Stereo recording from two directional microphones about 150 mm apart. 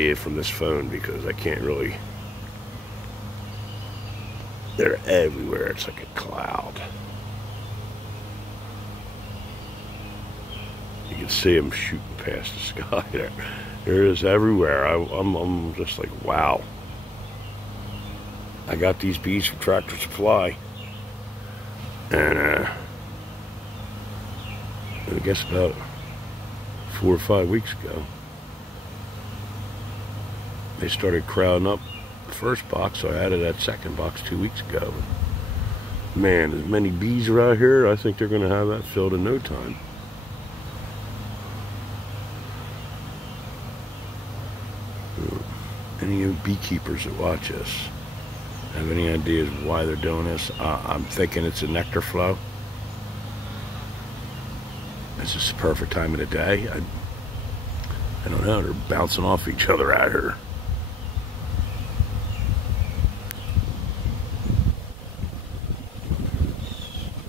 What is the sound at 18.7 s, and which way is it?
Speech, 10° left (ahead or behind).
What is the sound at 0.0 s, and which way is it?
Speech, centre (ahead or behind).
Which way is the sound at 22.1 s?
10° right (ahead or behind).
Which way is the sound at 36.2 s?
15° right (ahead or behind).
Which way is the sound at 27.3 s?
15° right (ahead or behind).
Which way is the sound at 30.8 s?
10° right (ahead or behind).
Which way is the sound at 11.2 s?
5° left (ahead or behind).